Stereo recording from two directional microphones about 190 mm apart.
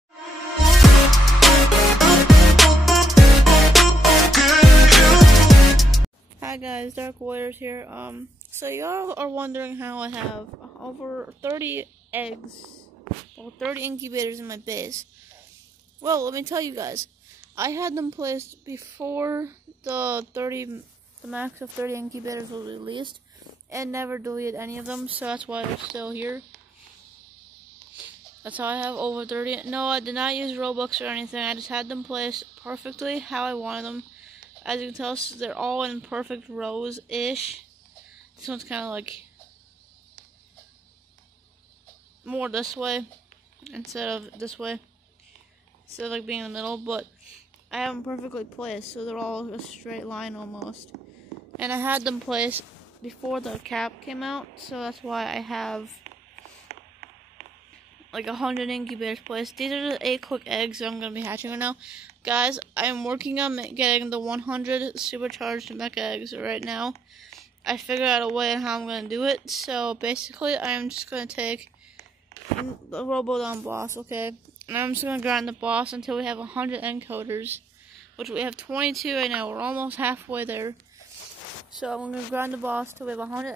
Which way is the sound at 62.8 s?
5° right (ahead or behind).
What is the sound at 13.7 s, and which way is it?
Speech, 15° right (ahead or behind).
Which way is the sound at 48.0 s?
10° left (ahead or behind).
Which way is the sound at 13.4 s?
Centre (ahead or behind).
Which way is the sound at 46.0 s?
Centre (ahead or behind).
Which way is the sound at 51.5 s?
10° right (ahead or behind).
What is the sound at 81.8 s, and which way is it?
Speech, 5° right (ahead or behind).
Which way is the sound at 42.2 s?
5° right (ahead or behind).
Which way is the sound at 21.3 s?
10° right (ahead or behind).